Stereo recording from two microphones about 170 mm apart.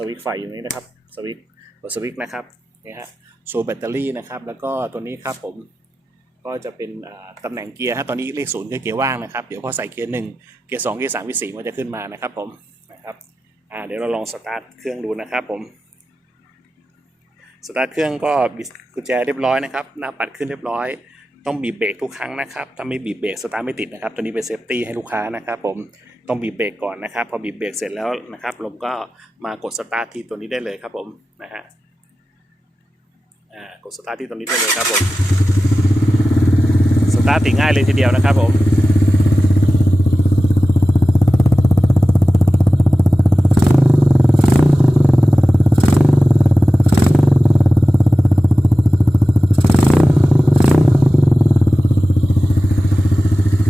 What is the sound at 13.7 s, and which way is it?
Speech, 10° right (ahead or behind).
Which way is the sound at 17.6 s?
5° right (ahead or behind).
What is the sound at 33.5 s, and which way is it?
Speech, centre (ahead or behind).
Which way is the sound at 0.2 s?
20° right (ahead or behind).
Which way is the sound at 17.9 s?
5° right (ahead or behind).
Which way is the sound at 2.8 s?
15° right (ahead or behind).